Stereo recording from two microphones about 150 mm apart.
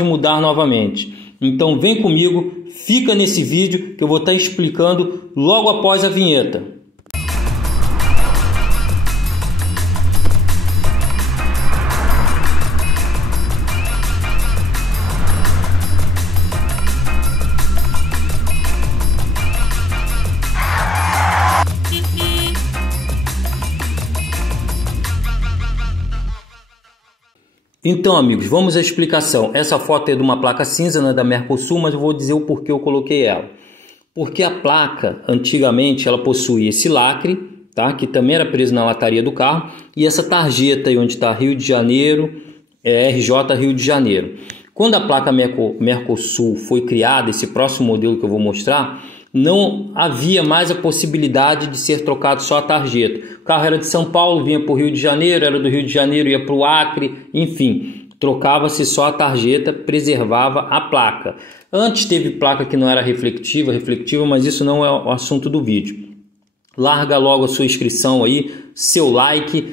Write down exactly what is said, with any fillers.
mudar novamente. Então vem comigo, fica nesse vídeo que eu vou estar explicando logo após a vinheta. Então, amigos, vamos à explicação. Essa foto é de uma placa cinza, né, da Mercosul, mas eu vou dizer o porquê eu coloquei ela. Porque a placa, antigamente, ela possuía esse lacre, tá, que também era preso na lataria do carro, e essa tarjeta aí onde está Rio de Janeiro, é R J Rio de Janeiro. Quando a placa Mercosul foi criada, esse próximo modelo que eu vou mostrar, não havia mais a possibilidade de ser trocado só a tarjeta. O carro era de São Paulo, vinha para o Rio de Janeiro, era do Rio de Janeiro, ia para o Acre, enfim, trocava-se só a tarjeta, preservava a placa. Antes teve placa que não era reflectiva, reflectiva, mas isso não é o assunto do vídeo. Larga logo a sua inscrição aí, seu like,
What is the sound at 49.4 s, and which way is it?
A man's voice, 20° left (ahead or behind).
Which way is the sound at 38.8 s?
25° left (ahead or behind).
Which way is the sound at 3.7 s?
20° left (ahead or behind).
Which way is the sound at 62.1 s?
20° left (ahead or behind).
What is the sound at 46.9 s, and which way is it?
A man's voice, 20° left (ahead or behind).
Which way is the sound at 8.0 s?
Centre (ahead or behind).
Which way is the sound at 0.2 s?
25° left (ahead or behind).